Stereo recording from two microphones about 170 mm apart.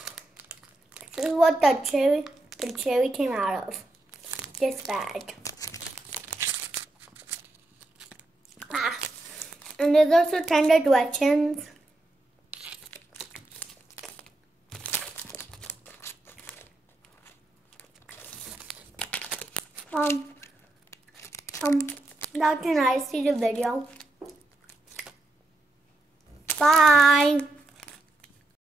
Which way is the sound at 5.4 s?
20° left (ahead or behind).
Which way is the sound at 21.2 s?
15° left (ahead or behind).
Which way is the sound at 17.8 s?
10° left (ahead or behind).